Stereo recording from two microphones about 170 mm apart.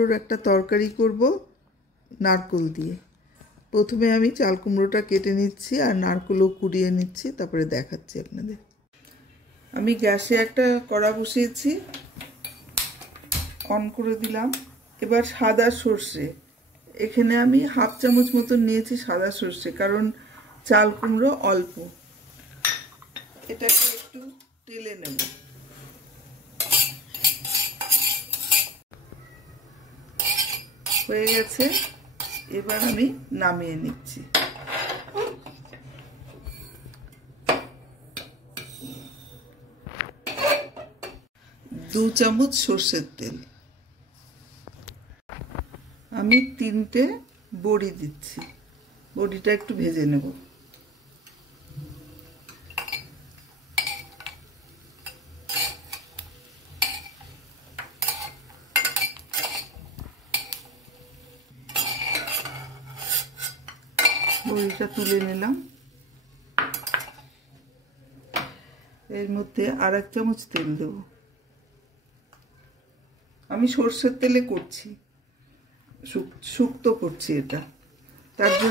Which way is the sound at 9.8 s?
75° right (ahead or behind).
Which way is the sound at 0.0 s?
55° left (ahead or behind).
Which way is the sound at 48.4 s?
20° right (ahead or behind).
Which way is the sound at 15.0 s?
90° right.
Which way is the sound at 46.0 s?
90° right.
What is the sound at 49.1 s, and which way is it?
Speech, 90° right.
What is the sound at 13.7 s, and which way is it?
Speech, 75° right (ahead or behind).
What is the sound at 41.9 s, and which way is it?
Speech, 70° right (ahead or behind).